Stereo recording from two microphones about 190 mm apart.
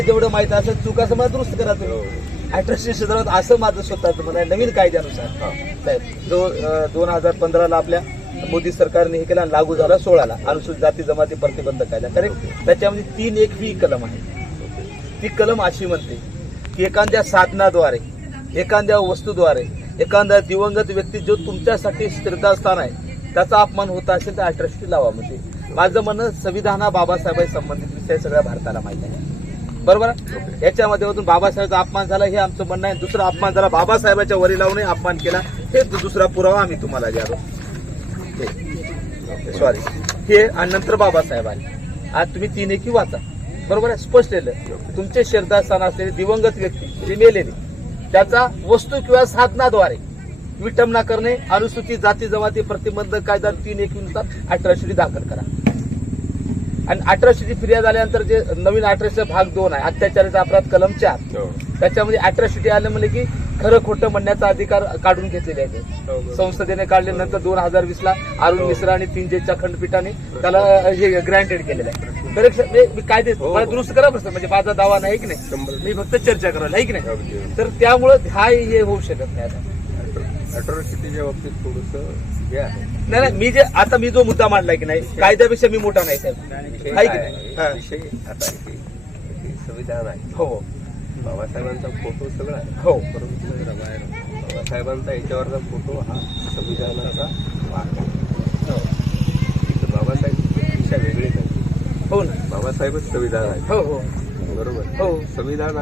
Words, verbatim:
जेवढं माहिती असेल चूक असं मला दुरुस्त करा तुम्ही. अठराशे क्षेत्रात असं माझं स्वतःचं म्हणा नवीन कायद्यानुसार साहेब जो दोन हजार पंधराला आपल्या मोदी सरकारने हे केला लागू झाला सोळाला अनुसूचित जाती जमाती प्रतिबंधक कायदा. कारण त्याच्यामध्ये तीन एक ही कलम आहे. ती कलम अशी म्हणते की एखाद्या साधनाद्वारे एखाद्या वस्तूद्वारे एखाद्या दिवंगत व्यक्ती जो तुमच्यासाठी श्रद्धास्थान आहे त्याचा अपमान होता असेल तर अठराशे लावा. म्हणजे माझं म्हणणं संविधान हा बाबासाहेबांशी संबंधित विषय सगळ्या भारताला माहिती आहे बरोबर. याच्यामध्ये बाबासाहेबांचा अपमान झाला हे आमचं म्हणणं आहे. दुसरा अपमान झाला बाबासाहेबांच्या वरी लावून अपमान केला हे दुसरा पुरावा आम्ही तुम्हाला द्यालो. सॉरी हे आणि नंतर बाबासाहेबांनी आज तुम्ही तीन एकी वाचा बरोबर आहे. स्पष्ट लिहिलं तुमचे श्रद्धास्थान असलेले दिवंगत व्यक्ती जे मेलेले त्याचा वस्तू किंवा साधनाद्वारे विटंबना करणे अनुसूचित जाती जमाती प्रतिबंधक कायदा तीन एक नुसार अठराशे दाखल करा. आणि अठराशेची फिर्याद आल्यानंतर जे नवीन अठराशे भाग दोन आहे अत्याचाराचा अपराध कलम चार त्याच्यामध्ये अठराशे आलं म्हणजे की खरं खोटं म्हणण्याचा अधिकार काढून घेतलेले आहे. संसदेने काढल्यानंतर दोन हजार वीस ला अरुण मिश्रा आणि तीन जजच्या खंडपीठाने त्याला हे ग्रँटेड केलेलं आहे. तर कायदे मला दुरुस्त करा बरं म्हणजे माझा दावा नाही की नाही मी फक्त चर्चा करायला आहे की नाही. तर त्यामुळं हा हे होऊ शकत नाही. आता अट्रॉसिटीच्या बाबतीत थोडंसं हे आहे नाही नाही मी जे आता मी जो मुद्दा मांडलाय की नाही कायद्यापेक्षा मी मोठा नाही साहेब आहे की नाही. विषय आता संविधान आहे हो बाबासाहेबांचा फोटो सगळा आहे हो परंतु बाबासाहेबांचा याच्यावरचा फोटो हा संविधानाचा भाग आहे. बाबासाहेब दिशा वेगळीच आहे हो ना बाबासाहेबच संविधान आहे हो हो बरोबर हो संविधान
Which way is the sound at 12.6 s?
15° right (ahead or behind).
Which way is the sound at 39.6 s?
10° left (ahead or behind).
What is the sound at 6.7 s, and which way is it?
A man's voice, 15° right (ahead or behind).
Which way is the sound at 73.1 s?
Centre (ahead or behind).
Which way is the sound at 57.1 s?
Centre (ahead or behind).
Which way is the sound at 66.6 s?
Centre (ahead or behind).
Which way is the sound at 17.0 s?
Centre (ahead or behind).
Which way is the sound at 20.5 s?
15° left (ahead or behind).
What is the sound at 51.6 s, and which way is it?
Speech, 15° left (ahead or behind).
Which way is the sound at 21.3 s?
10° left (ahead or behind).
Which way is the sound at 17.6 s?
15° left (ahead or behind).